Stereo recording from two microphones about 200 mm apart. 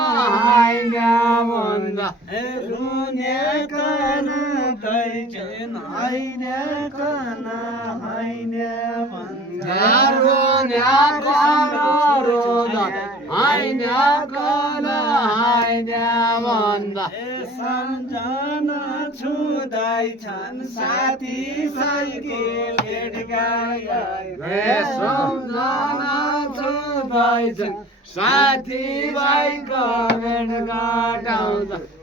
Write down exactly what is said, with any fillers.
आईन्या कन दैचन आईन्या कन आईन्या रोन्या रोदा आईन्या कन आईन्या वंदा सम्झना छुदैछन् साथी साइकल भेटका सम्झना छुदैछन् साथी भाइको भेट घटाउँदा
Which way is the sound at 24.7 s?
10° left (ahead or behind).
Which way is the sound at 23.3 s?
50° left (ahead or behind).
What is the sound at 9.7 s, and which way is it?
Mantra, 45° left (ahead or behind).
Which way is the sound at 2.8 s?
55° left (ahead or behind).